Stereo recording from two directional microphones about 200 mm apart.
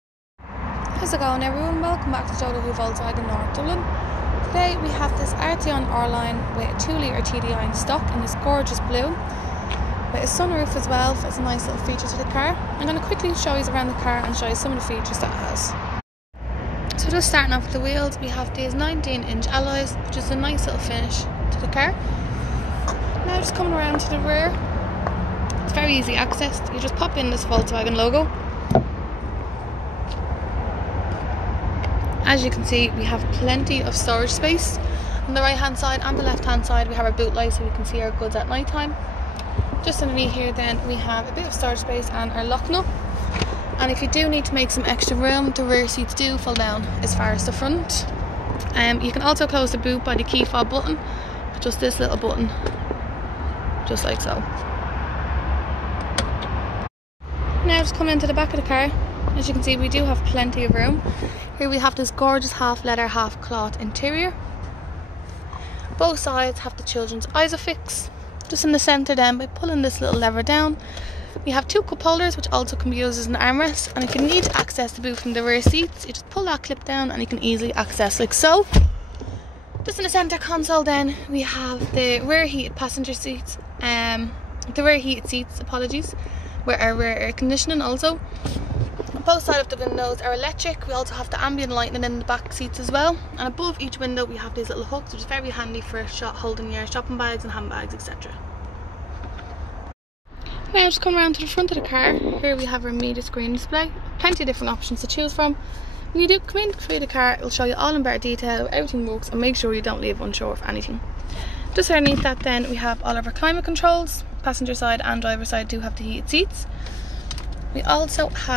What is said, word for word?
How's it going, everyone? Welcome back to Jodahoo Volkswagen North Dublin. Today we have this Arteon R-Line with a two litre T D I in stock in this gorgeous blue with a sunroof as well. It's a nice little feature to the car. I'm going to quickly show you around the car and show you some of the features that it has. So just starting off with the wheels, we have these nineteen inch alloys, which is a nice little finish to the car. Now just coming around to the rear, it's very easy accessed. You just pop in this Volkswagen logo. As you can see, we have plenty of storage space. On the right hand side and the left hand side we have our boot light so we can see our goods at night time. Just underneath here then we have a bit of storage space and our lock nut. And if you do need to make some extra room, the rear seats do fold down as far as the front. Um, you can also close the boot by the key fob button, just this little button, just like so. Now just come into the back of the car. As you can see, we do have plenty of room. Here we have this gorgeous half leather, half cloth interior. Both sides have the children's Isofix. Just in the centre then, by pulling this little lever down, we have two cup holders which also can be used as an armrest. And if you need to access the boot from the rear seats, you just pull that clip down and you can easily access like so. Just in the centre console then, we have the rear heated passenger seats, um, the rear heated seats, apologies, with our rear air conditioning also. Both sides of the windows are electric. We also have the ambient lighting in the back seats as well, and above each window we have these little hooks, which is very handy for shot holding your shopping bags and handbags, et cetera. Now just come around to the front of the car. Here we have our media screen display, plenty of different options to choose from. When you do come in through the car, it will show you all in better detail how everything works and make sure you don't leave unsure of anything. Just underneath that then we have all of our climate controls. Passenger side and driver side do have the heated seats. We also have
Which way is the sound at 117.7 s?
10° left (ahead or behind).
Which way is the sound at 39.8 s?
35° left (ahead or behind).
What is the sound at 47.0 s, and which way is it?
Speech, 5° left (ahead or behind).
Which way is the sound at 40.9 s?
15° left (ahead or behind).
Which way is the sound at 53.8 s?
5° right (ahead or behind).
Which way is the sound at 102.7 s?
20° right (ahead or behind).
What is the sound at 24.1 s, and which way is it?
Speech, 15° right (ahead or behind).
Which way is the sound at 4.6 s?
5° left (ahead or behind).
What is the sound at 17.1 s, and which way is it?
Speech, 5° left (ahead or behind).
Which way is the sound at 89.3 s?
10° right (ahead or behind).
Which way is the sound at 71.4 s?
Centre (ahead or behind).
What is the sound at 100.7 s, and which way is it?
Speech, 40° right (ahead or behind).